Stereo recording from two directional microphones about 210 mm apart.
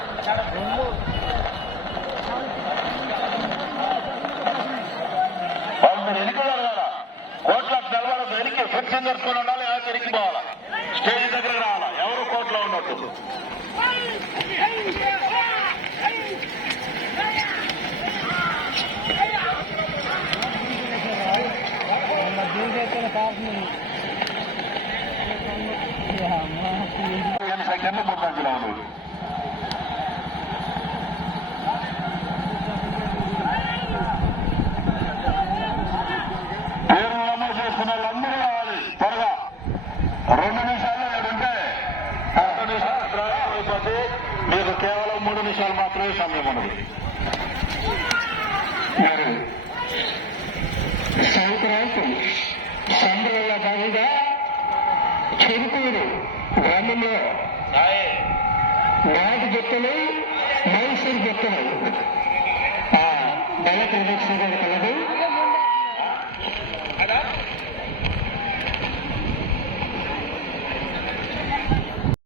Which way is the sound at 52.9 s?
55° left (ahead or behind).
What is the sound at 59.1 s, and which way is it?
Music, 55° left (ahead or behind).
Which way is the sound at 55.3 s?
50° left (ahead or behind).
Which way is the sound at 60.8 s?
40° left (ahead or behind).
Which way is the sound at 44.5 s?
20° left (ahead or behind).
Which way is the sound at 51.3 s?
50° left (ahead or behind).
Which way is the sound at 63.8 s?
35° left (ahead or behind).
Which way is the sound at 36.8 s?
10° right (ahead or behind).